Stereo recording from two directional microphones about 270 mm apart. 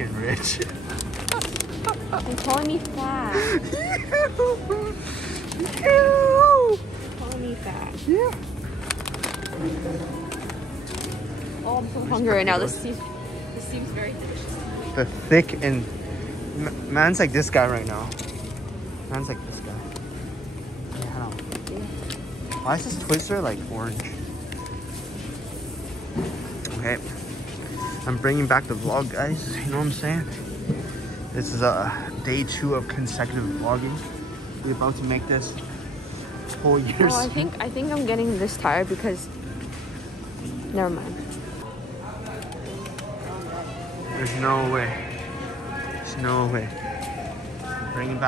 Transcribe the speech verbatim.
rich. You're calling me fat. You're calling me fat. Yeah. Oh, I'm so hungry right now. This seems, this seems very delicious. The thick and man's like this guy right now. Man's like this guy. Yeah. Why is this Twizzler like orange? Okay. I'm bringing back the vlog, guys. You know what I'm saying? This is a uh, day two of consecutive vlogging. We're about to make this whole year. Oh, I think I think I'm getting this tired because. Never mind. There's no way. There's no way. I'm bringing back.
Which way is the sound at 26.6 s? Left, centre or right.
Centre.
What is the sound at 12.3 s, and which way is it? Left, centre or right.
A woman's voice, centre.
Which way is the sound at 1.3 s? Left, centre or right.
Centre.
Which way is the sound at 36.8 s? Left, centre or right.
Centre.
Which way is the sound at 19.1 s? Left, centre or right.
Centre.